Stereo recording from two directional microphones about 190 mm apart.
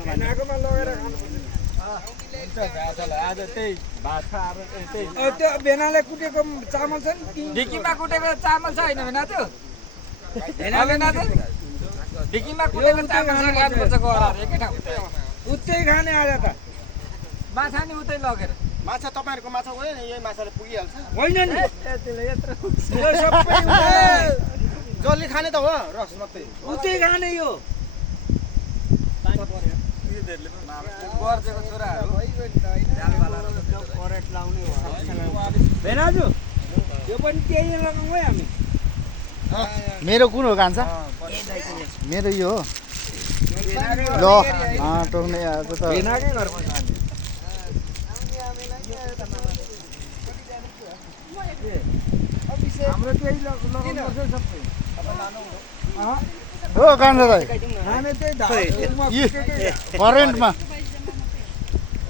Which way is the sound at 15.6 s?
55° left (ahead or behind).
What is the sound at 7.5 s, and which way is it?
Speech, 35° left (ahead or behind).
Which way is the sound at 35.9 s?
20° right (ahead or behind).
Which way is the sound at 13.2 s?
40° left (ahead or behind).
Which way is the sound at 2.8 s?
60° left (ahead or behind).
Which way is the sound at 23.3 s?
10° right (ahead or behind).